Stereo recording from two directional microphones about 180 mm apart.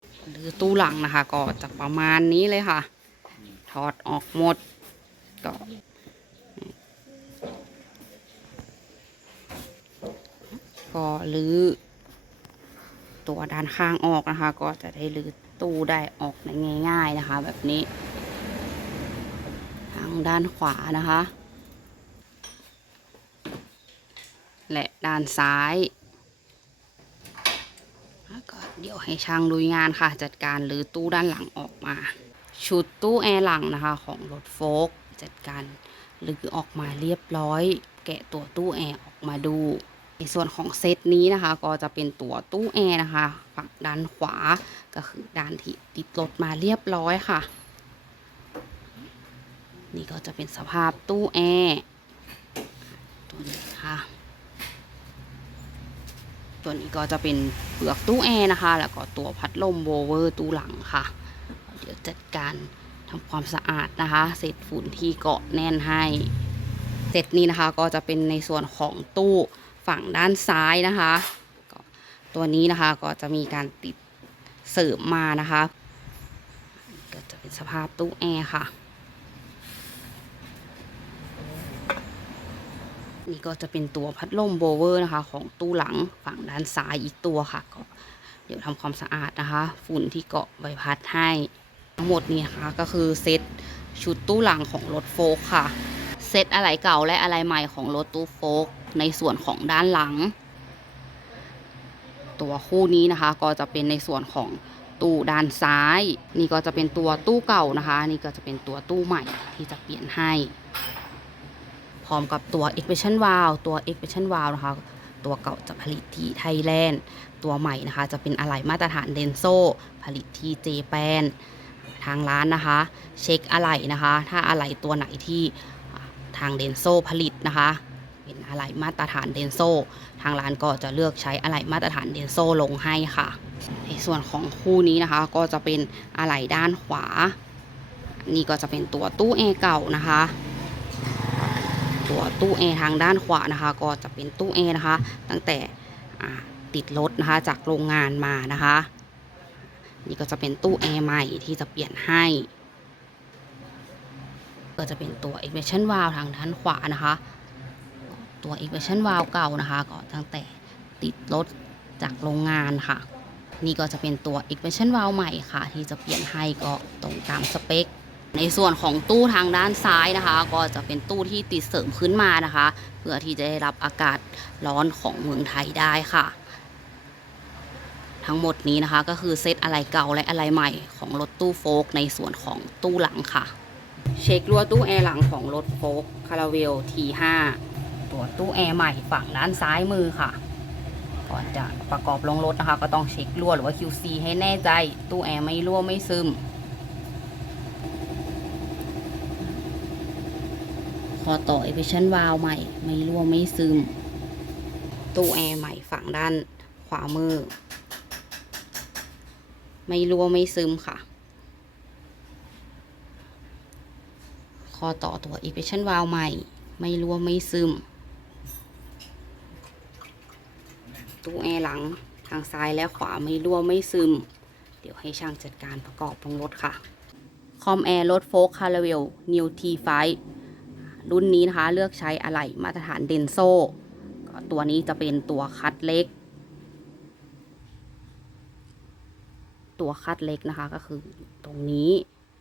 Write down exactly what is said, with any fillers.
หรือตู้หลังนะคะก็จะประมาณนี้เลยค่ะถอดออกหมดก็ก็รื้อตัวด้านข้างออกนะคะก็จะได้รื้อตู้ได้ออกง่ายๆนะคะแบบนี้ทางด้านขวานะคะและด้านซ้ายก็เดี๋ยวให้ช่างลุยงานค่ะจัดการรื้อตู้ด้านหลังออกมาชุดตู้แอร์หลังนะคะของรถโฟล์คจัดการรื้อออกมาเรียบร้อยแกะตัวตู้แอร์ออกมาดูในส่วนของเซตนี้นะคะก็จะเป็นตัวตู้แอร์นะคะฝั่งด้านขวาก็คือด้านที่ติดรถมาเรียบร้อยค่ะนี่ก็จะเป็นสภาพตู้แอร์ตัวนี้ค่ะตัวนี้ก็จะเป็นเปลือกตู้แอร์นะคะแล้วก็ตัวพัดลมโวเวอร์ตู้หลังค่ะเดี๋ยวจัดการทำความสะอาดนะคะเศษฝุ่นที่เกาะแน่นให้เซตนี้นะคะก็จะเป็นในส่วนของตู้ฝั่งด้านซ้ายนะคะตัวนี้นะคะก็จะมีการติดเสริมมานะคะก็จะเป็นสภาพตู้แอร์ค่ะนี่ก็จะเป็นตัวพัดลมโบเวอร์นะคะของตู้หลังฝั่งด้านซ้ายอีกตัวค่ะก็เดี๋ยวทำความสะอาดนะคะฝุ่นที่เกาะใบพัดให้ทั้งหมดนี่นะคะก็คือเซตชุดตู้หลังของรถโฟล์คค่ะเซตอะไหล่เก่าและอะไหล่ใหม่ของรถตู้โฟล์คในส่วนของด้านหลังตัวคู่นี้นะคะก็จะเป็นในส่วนของตู้ด้านซ้ายนี่ก็จะเป็นตัวตู้เก่านะคะนี่ก็จะเป็นตัวตู้ใหม่ที่จะเปลี่ยนให้พร้อมกับตัว expansion valve ตัว expansion valve นะคะตัวเก่าจะผลิตที่ไทยแลนด์ตัวใหม่นะคะจะเป็นอะไหล่มาตรฐานเดนโซผลิตที่เจแปนทางร้านนะคะเช็คอะไหล่นะคะถ้าอะไหล่ตัวไหนที่ทางเดนโซผลิตนะคะเป็นอะไหล่มาตรฐานเดนโซทางร้านก็จะเลือกใช้อะไหล่มาตรฐานเดนโซลงให้ค่ะในส่วนของคู่นี้นะคะก็จะเป็นอะไหล่ด้านขวานี่ก็จะเป็นตัวตู้แอร์เก่านะคะตัวตู้แอร์ทางด้านขวานะคะก็จะเป็นตู้แอร์นะคะตั้งแต่ติดรถนะคะจากโรงงานมานะคะนี่ก็จะเป็นตู้แอร์ใหม่ที่จะเปลี่ยนให้ก็จะเป็นตัว expansion valve ทางด้านขวานะคะตัว expansion valve เก่านะคะก็ตั้งแต่ติดรถจากโรงงานค่ะนี่ก็จะเป็นตัว expansion valve ใหม่ค่ะที่จะเปลี่ยนให้ก็ตรงตามสเปคในส่วนของตู้ทางด้านซ้ายนะคะก็จะเป็นตู้ที่ติดเสริมขึ้นมานะคะเพื่อที่จะได้รับอากาศร้อนของเมืองไทยได้ค่ะทั้งหมดนี้นะคะก็คือเซตอะไหล่เก่าและอะไหล่ใหม่ของรถตู้โฟล์คในส่วนของตู้หลังค่ะเช็ครั่วตู้แอร์หลังของรถโฟล์คคาราเวล ที ห้า ตัวตู้แอร์ใหม่ฝั่งด้านซ้ายมือค่ะก่อนจะประกอบลงรถนะคะก็ต้องเช็ครั่วหรือว่า คิว ซี ให้แน่ใจตู้แอร์ไม่รั่วไม่ซึมพอต่อ expansion valve ใหม่ไม่รั่วไม่ซึมตู้แอร์ใหม่ฝั่งด้านขวามือไม่รั่วไม่ซึมค่ะคอต่อตัว expansion valve ใหม่ไม่รั่วไม่ซึมตู้แอร์หลังทางซ้ายและขวาไม่รั่วไม่ซึมเดี๋ยวให้ช่างจัดการประกอบลงรถค่ะคอมแอร์รถโฟล์คคาราเวล New ที ไฟว์ รุ่นนี้นะคะเลือกใช้อะไหล่มาตรฐานเดนโซตัวนี้จะเป็นตัวคัดเล็กตัวคัดเล็กนะคะก็คือตรงนี้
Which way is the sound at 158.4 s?
5° right (ahead or behind).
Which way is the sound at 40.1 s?
15° right (ahead or behind).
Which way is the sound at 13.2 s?
10° right (ahead or behind).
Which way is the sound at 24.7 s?
5° left (ahead or behind).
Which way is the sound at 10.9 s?
20° right (ahead or behind).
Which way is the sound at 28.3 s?
10° left (ahead or behind).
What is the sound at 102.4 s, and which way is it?
Speech, 10° left (ahead or behind).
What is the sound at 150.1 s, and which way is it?
Speech, 5° left (ahead or behind).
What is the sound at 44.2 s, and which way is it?
Speech, 15° right (ahead or behind).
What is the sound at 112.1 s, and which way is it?
Speech, 5° left (ahead or behind).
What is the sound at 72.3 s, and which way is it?
Speech, 10° left (ahead or behind).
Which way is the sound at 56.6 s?
Centre (ahead or behind).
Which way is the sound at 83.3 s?
10° left (ahead or behind).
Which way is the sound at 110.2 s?
10° left (ahead or behind).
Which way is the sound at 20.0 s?
20° right (ahead or behind).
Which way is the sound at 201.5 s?
30° right (ahead or behind).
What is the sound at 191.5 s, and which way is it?
Speech, 10° left (ahead or behind).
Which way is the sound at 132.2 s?
Centre (ahead or behind).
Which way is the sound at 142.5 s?
5° left (ahead or behind).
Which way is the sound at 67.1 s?
5° left (ahead or behind).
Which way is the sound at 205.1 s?
10° left (ahead or behind).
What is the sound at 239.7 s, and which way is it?
Speech, 5° right (ahead or behind).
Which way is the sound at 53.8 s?
5° right (ahead or behind).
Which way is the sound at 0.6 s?
Centre (ahead or behind).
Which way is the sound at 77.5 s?
10° left (ahead or behind).